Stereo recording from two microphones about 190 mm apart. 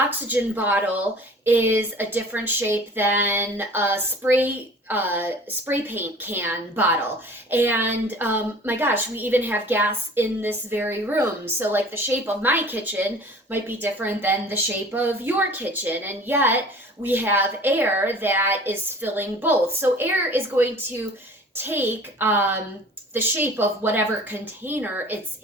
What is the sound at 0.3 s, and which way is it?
Speech, 10° right (ahead or behind).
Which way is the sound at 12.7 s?
10° right (ahead or behind).